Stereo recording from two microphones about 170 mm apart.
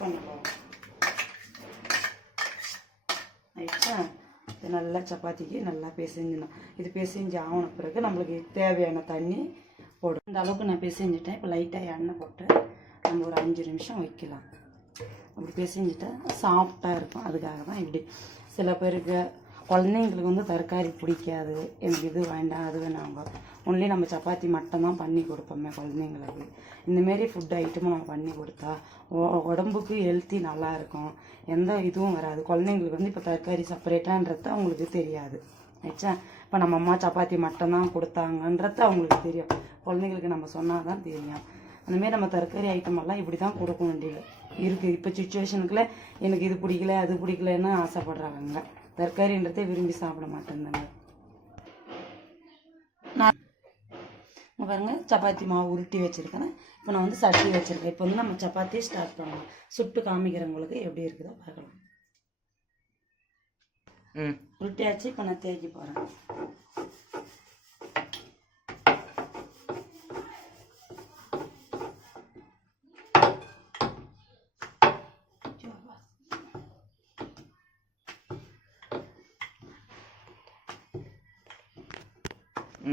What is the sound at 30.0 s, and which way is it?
Speech, 25° right (ahead or behind).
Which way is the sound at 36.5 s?
10° right (ahead or behind).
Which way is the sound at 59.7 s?
50° right (ahead or behind).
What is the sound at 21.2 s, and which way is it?
Speech, 20° right (ahead or behind).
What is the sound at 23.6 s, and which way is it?
Speech, 10° right (ahead or behind).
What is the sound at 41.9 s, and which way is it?
Speech, 20° right (ahead or behind).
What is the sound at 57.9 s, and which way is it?
Speech, 45° right (ahead or behind).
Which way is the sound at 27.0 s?
15° right (ahead or behind).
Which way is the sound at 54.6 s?
40° right (ahead or behind).